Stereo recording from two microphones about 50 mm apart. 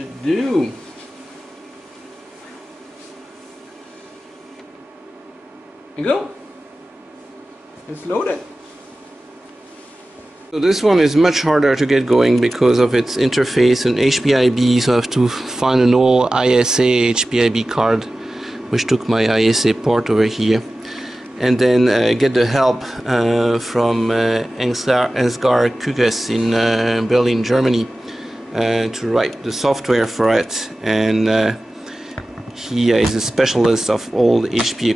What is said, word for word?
Do and go. It's loaded. So this one is much harder to get going because of its interface and H P I B, so I have to find an old I S A H P I B card, which took my I S A port over here, and then uh, get the help uh, from uh, Ansgar Kuges in uh, Berlin, Germany, uh, to write the software for it. And uh, he is a specialist of all H P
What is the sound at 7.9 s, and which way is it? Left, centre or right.
Speech, left.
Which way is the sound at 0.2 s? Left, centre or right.
Centre.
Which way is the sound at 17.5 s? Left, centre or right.
Centre.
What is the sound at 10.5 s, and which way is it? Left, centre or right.
Speech, centre.